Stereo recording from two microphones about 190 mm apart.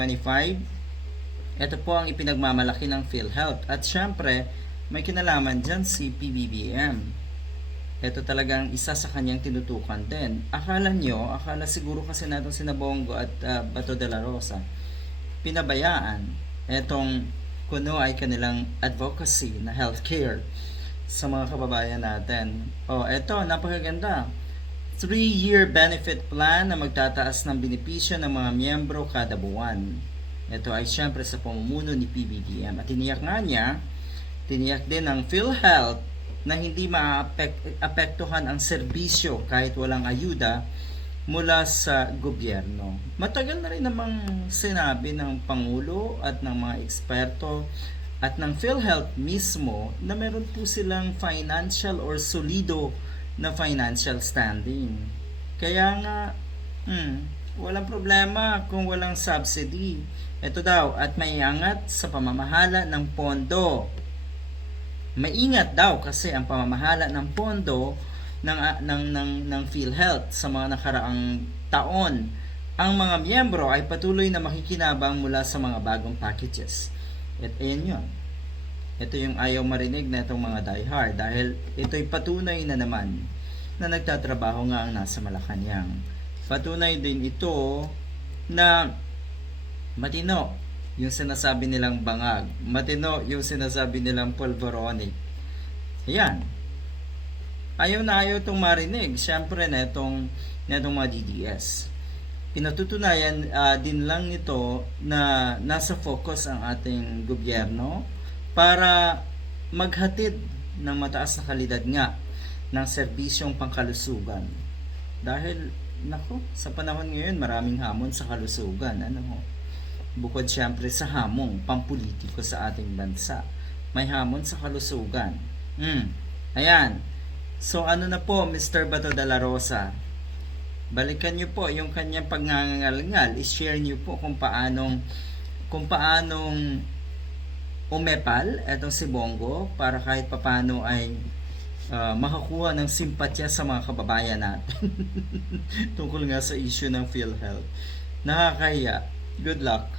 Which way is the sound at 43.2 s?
25° right (ahead or behind).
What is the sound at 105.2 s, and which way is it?
Speech, 20° right (ahead or behind).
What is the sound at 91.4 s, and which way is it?
Speech, 20° right (ahead or behind).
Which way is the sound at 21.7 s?
25° right (ahead or behind).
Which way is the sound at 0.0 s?
25° right (ahead or behind).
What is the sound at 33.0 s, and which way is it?
Speech, 20° right (ahead or behind).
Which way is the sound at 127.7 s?
15° right (ahead or behind).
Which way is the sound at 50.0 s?
15° right (ahead or behind).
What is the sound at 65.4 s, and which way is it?
A man's voice, 25° right (ahead or behind).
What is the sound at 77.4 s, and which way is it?
A man's voice, 20° right (ahead or behind).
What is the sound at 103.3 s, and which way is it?
Speech, 25° right (ahead or behind).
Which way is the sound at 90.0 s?
15° right (ahead or behind).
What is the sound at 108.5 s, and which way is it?
Speech, 15° right (ahead or behind).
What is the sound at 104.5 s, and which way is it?
Speech, 5° left (ahead or behind).